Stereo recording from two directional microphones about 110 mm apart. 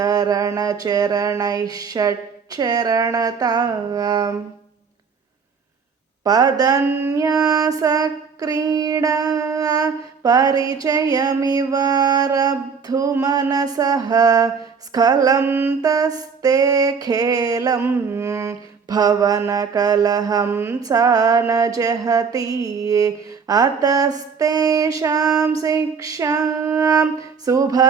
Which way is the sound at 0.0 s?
35° right (ahead or behind).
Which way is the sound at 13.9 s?
35° right (ahead or behind).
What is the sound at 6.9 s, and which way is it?
Mantra, 25° right (ahead or behind).